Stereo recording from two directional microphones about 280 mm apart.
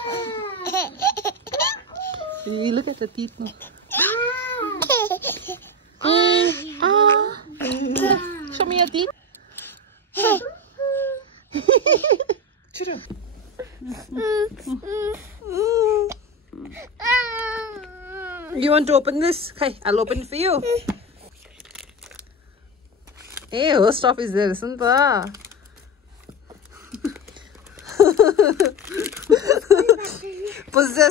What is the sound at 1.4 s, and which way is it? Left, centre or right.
Baby laughter, left.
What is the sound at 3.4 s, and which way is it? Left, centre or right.
Baby cry, centre.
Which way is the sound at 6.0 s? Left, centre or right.
Centre.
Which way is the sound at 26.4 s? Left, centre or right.
Centre.